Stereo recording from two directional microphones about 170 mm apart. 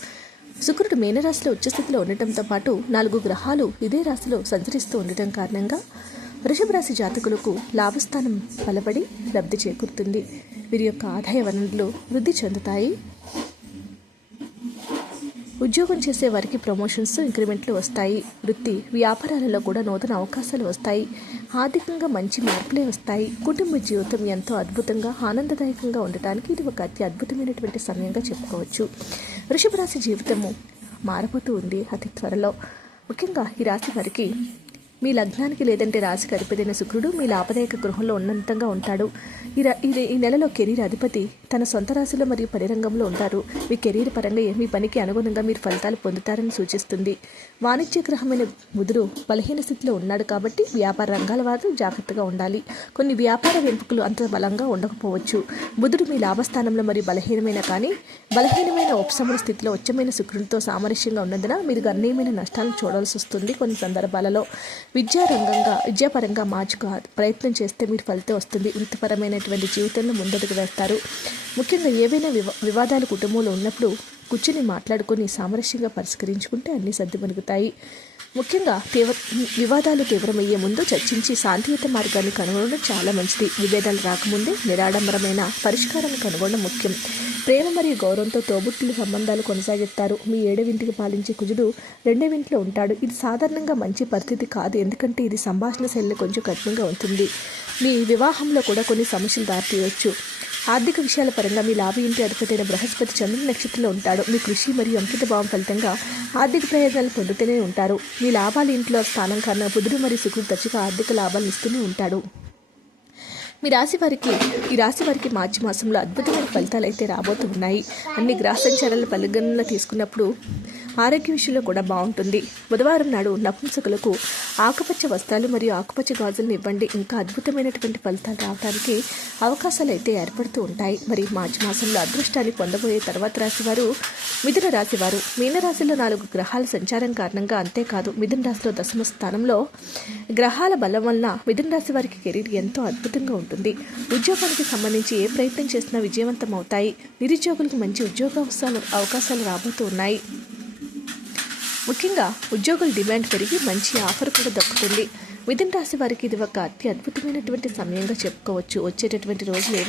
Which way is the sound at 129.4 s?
20° left (ahead or behind).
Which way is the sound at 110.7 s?
20° left (ahead or behind).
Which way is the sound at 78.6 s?
20° left (ahead or behind).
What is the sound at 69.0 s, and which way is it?
Speech, 20° left (ahead or behind).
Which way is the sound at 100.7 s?
15° left (ahead or behind).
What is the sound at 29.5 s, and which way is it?
A woman's voice, 15° left (ahead or behind).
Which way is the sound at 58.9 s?
15° left (ahead or behind).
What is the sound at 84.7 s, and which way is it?
Speech, 20° left (ahead or behind).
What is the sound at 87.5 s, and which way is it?
Speech, 10° left (ahead or behind).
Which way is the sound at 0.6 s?
20° left (ahead or behind).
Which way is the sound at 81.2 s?
20° left (ahead or behind).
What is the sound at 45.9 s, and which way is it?
A woman's voice, 15° left (ahead or behind).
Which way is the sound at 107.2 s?
10° left (ahead or behind).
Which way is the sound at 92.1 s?
10° left (ahead or behind).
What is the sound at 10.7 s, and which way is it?
Speech, 15° left (ahead or behind).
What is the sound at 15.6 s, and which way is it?
A woman's voice, 15° left (ahead or behind).